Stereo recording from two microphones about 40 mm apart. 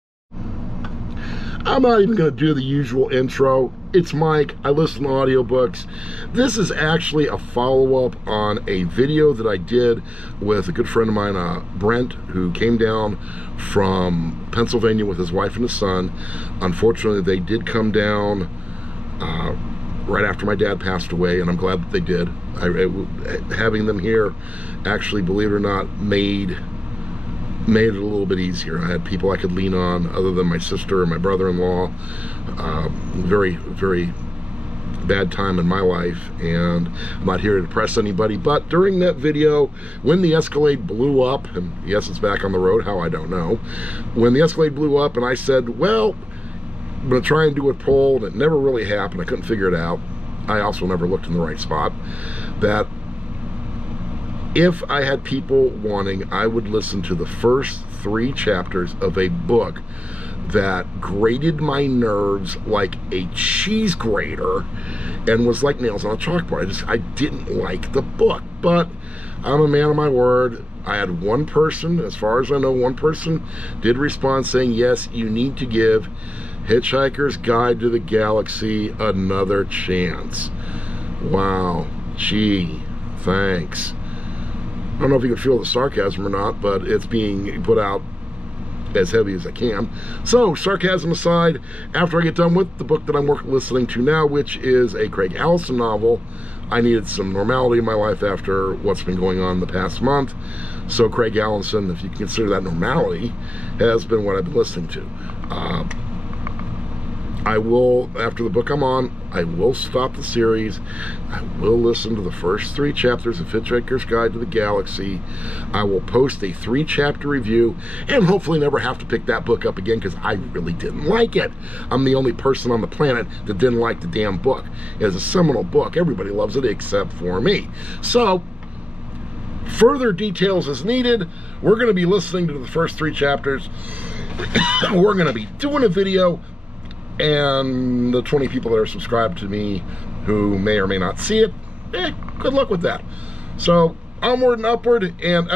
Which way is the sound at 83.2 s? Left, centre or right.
Right.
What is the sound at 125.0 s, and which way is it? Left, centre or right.
A man's voice, right.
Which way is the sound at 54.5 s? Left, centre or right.
Right.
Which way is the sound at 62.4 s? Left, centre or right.
Right.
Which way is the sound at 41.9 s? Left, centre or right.
Right.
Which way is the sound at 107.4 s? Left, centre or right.
Right.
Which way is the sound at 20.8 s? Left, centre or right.
Right.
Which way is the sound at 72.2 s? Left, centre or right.
Right.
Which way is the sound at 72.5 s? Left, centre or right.
Right.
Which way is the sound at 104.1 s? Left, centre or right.
Right.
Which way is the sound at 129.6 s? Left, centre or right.
Right.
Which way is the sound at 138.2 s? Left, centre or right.
Right.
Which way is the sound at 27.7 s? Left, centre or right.
Right.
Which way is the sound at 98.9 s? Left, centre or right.
Right.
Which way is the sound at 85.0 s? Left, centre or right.
Right.